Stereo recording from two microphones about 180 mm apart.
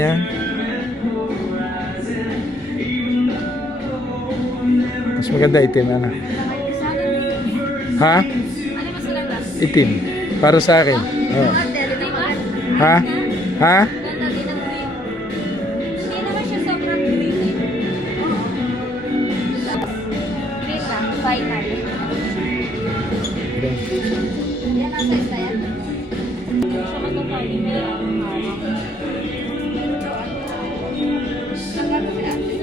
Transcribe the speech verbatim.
Yan. Mas maganda itim, ano? Ha? Ano mas maganda? Itim. Para sa akin. Oh. Ha? Ha? Hindi naman siya sobrang green. Green lang, final. Yan, nasa isa yan. Siya matapali mo yan.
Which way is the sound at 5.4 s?
20° left (ahead or behind).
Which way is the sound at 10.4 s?
20° left (ahead or behind).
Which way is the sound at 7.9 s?
20° left (ahead or behind).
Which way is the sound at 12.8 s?
15° left (ahead or behind).